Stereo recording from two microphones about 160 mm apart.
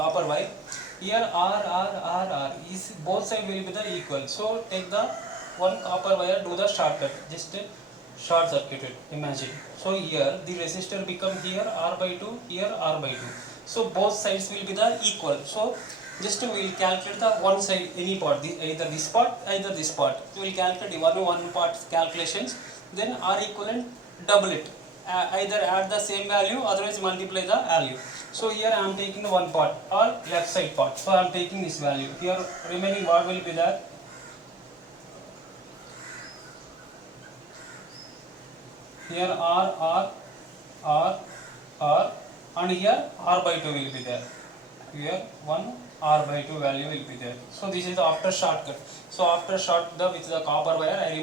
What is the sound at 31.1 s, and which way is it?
A man's voice, 25° left (ahead or behind).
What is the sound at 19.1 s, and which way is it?
A man's voice, 20° left (ahead or behind).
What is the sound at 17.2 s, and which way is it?
A man's voice, 25° left (ahead or behind).